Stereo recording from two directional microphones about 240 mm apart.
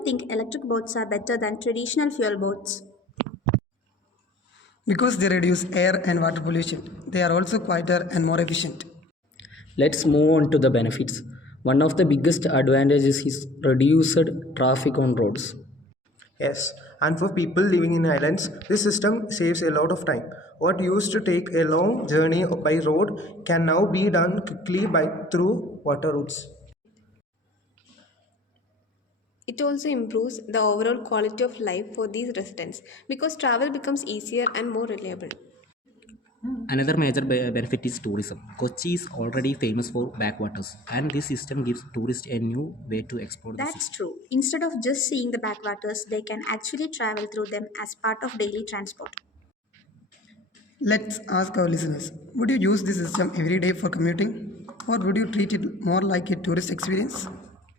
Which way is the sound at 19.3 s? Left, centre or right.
Left.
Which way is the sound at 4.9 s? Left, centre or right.
Left.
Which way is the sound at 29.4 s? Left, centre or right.
Left.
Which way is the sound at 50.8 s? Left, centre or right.
Left.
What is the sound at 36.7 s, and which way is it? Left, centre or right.
Speech, left.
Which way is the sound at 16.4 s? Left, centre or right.
Left.